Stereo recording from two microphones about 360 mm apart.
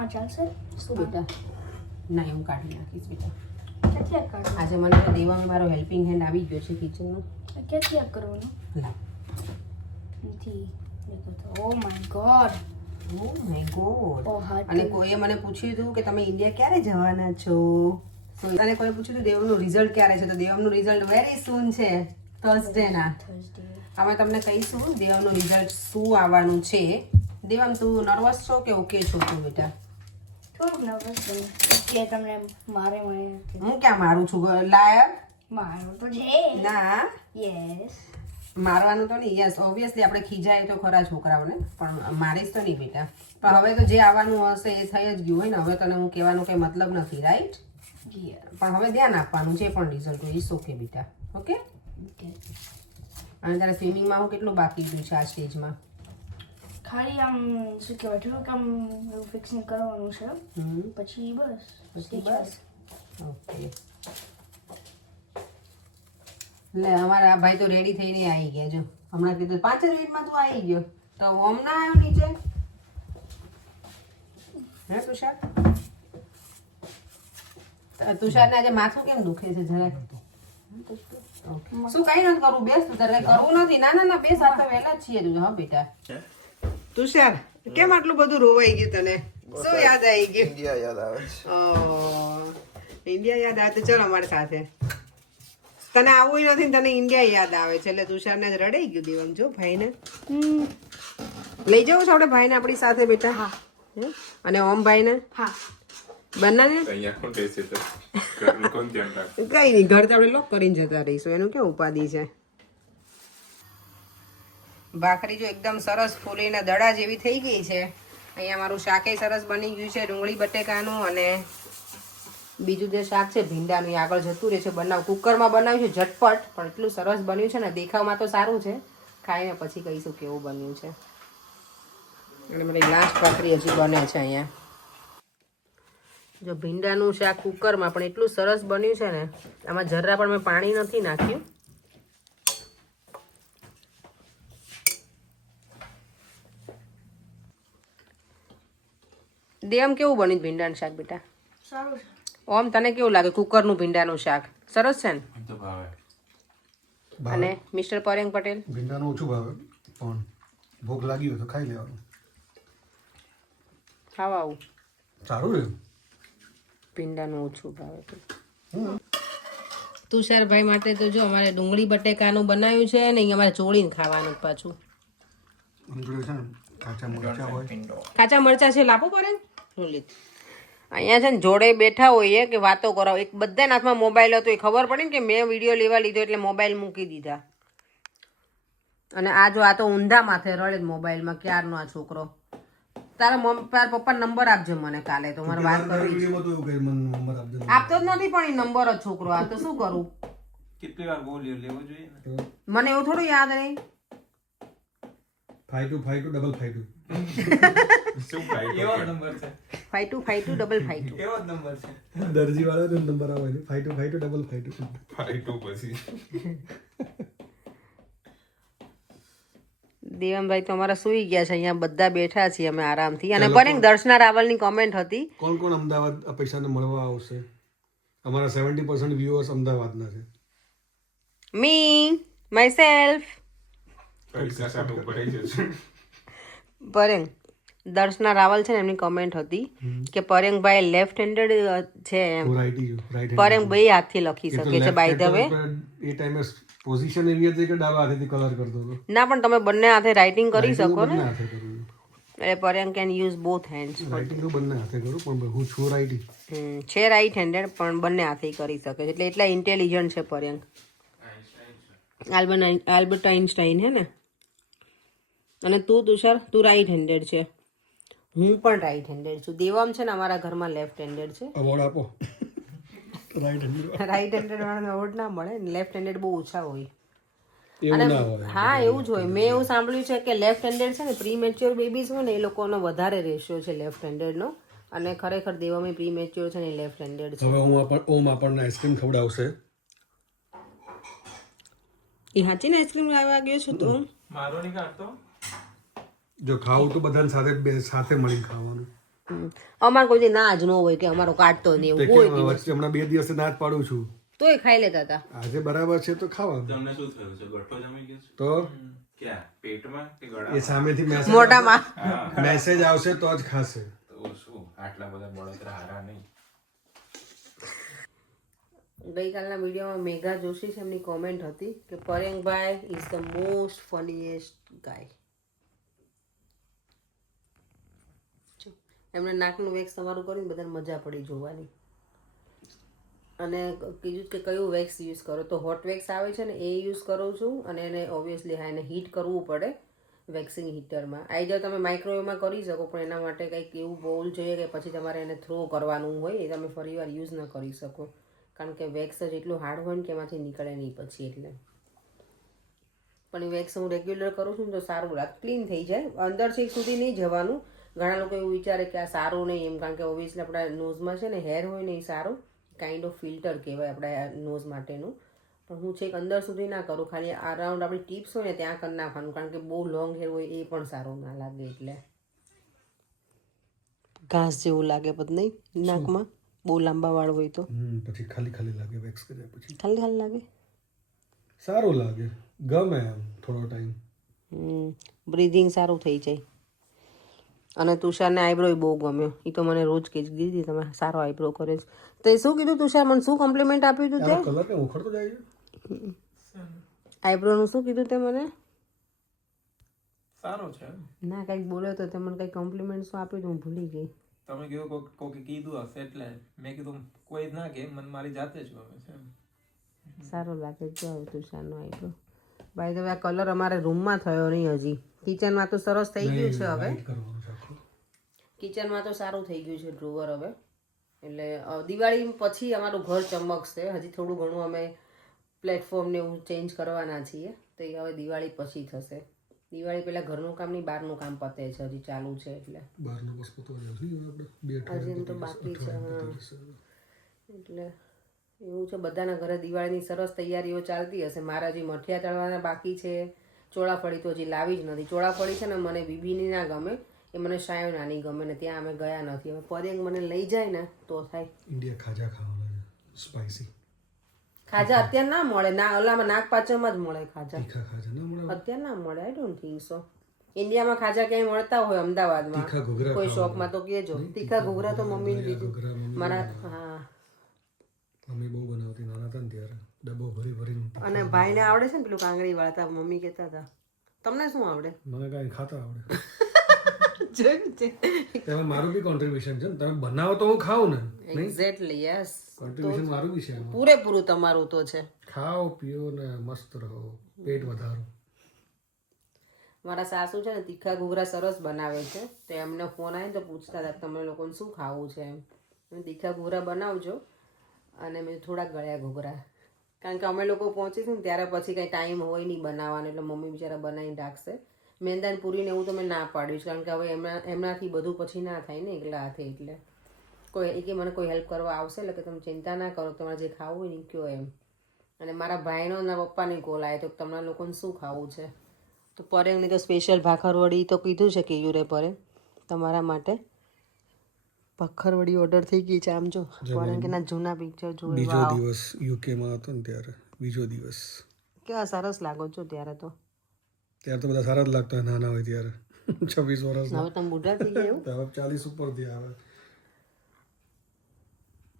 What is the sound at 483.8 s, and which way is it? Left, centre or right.
Speech, right.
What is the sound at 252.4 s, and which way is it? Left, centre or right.
Speech, centre.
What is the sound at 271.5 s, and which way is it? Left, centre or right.
Speech, left.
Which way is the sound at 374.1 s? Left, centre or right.
Centre.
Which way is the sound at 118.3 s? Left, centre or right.
Centre.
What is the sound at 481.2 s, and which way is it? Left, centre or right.
Speech, right.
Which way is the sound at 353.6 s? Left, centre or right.
Centre.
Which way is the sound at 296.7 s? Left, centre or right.
Right.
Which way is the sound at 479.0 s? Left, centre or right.
Left.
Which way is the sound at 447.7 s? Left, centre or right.
Centre.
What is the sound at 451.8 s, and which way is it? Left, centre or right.
Speech, left.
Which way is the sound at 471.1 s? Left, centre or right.
Right.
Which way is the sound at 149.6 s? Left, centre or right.
Centre.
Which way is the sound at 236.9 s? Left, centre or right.
Centre.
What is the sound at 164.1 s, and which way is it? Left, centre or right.
Speech, centre.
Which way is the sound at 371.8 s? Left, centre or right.
Centre.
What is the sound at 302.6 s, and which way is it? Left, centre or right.
Speech, centre.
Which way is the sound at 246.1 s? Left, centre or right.
Centre.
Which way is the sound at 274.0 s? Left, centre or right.
Centre.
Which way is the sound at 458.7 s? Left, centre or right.
Centre.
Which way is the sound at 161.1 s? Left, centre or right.
Centre.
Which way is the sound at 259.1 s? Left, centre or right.
Centre.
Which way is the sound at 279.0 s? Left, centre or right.
Centre.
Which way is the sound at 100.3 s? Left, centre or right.
Centre.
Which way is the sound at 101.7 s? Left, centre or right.
Centre.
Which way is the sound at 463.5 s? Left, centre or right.
Centre.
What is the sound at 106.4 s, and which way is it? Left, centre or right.
Speech, centre.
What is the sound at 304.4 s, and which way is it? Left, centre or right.
Speech, right.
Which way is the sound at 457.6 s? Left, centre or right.
Left.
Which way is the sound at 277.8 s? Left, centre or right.
Centre.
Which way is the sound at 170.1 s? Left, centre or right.
Centre.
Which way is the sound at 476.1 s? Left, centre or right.
Right.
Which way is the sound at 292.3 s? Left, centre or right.
Centre.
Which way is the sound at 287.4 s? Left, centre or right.
Left.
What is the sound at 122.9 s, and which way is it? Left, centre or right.
Speech, centre.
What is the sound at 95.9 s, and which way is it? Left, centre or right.
A woman's voice, centre.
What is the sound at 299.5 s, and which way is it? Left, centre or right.
Speech, centre.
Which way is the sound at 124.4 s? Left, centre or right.
Centre.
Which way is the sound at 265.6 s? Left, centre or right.
Centre.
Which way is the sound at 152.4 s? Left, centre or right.
Centre.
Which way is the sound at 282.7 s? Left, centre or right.
Centre.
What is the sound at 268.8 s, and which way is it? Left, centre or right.
Speech, centre.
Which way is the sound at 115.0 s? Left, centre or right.
Centre.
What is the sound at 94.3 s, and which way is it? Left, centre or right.
A woman's voice, centre.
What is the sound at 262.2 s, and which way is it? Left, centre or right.
Speech, centre.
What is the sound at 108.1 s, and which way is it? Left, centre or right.
Speech, centre.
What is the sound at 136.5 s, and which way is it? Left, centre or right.
Speech, centre.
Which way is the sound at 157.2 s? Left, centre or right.
Centre.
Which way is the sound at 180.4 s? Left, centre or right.
Centre.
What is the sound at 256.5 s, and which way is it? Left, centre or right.
Speech, centre.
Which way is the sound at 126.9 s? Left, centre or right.
Centre.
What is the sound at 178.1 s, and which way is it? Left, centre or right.
Speech, centre.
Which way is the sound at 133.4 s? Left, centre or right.
Centre.